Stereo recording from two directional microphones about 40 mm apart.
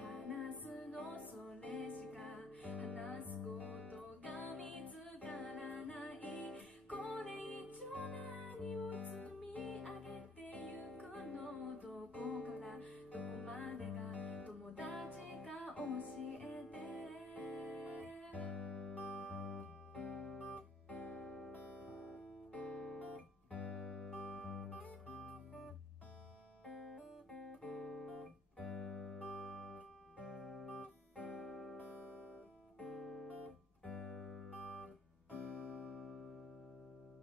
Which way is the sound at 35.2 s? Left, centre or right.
Left.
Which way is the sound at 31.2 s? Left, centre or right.
Left.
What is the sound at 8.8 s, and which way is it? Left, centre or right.
Music, left.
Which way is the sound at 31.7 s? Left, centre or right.
Left.